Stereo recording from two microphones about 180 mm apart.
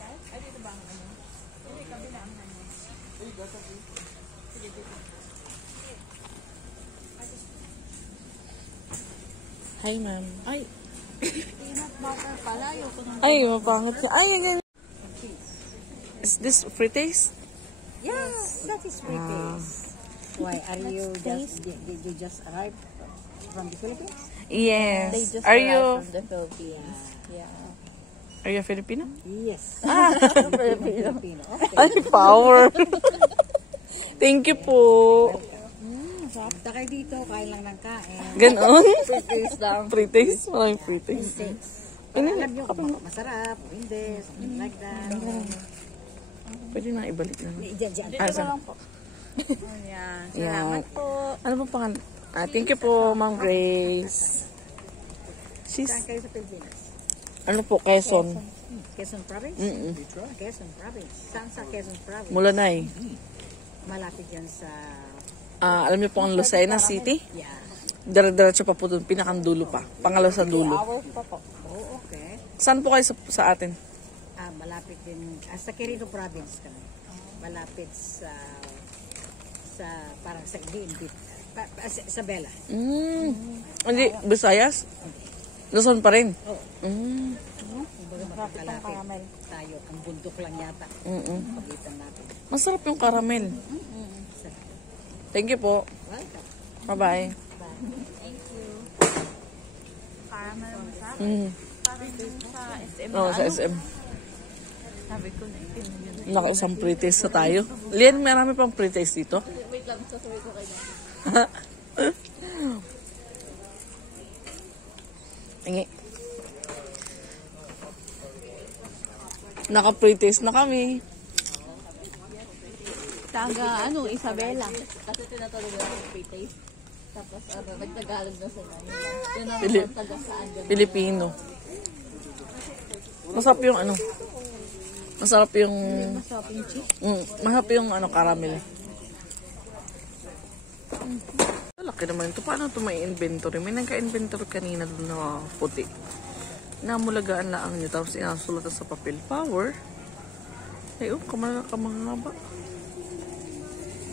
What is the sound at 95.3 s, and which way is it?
A woman's voice, 55° right (ahead or behind).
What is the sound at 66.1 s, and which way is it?
A woman's voice, 50° right (ahead or behind).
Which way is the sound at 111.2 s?
65° right (ahead or behind).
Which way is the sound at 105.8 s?
30° right (ahead or behind).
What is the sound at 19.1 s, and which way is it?
A woman's voice, 25° right (ahead or behind).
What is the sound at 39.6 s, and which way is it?
Speech, 20° right (ahead or behind).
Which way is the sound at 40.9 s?
15° right (ahead or behind).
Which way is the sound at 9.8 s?
30° right (ahead or behind).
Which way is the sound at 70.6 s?
20° right (ahead or behind).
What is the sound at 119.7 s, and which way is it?
Speech, 45° right (ahead or behind).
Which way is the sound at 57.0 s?
45° right (ahead or behind).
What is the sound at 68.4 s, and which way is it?
A woman's voice, 55° right (ahead or behind).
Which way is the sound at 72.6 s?
45° right (ahead or behind).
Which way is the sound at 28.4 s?
50° right (ahead or behind).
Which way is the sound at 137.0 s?
55° right (ahead or behind).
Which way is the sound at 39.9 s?
40° right (ahead or behind).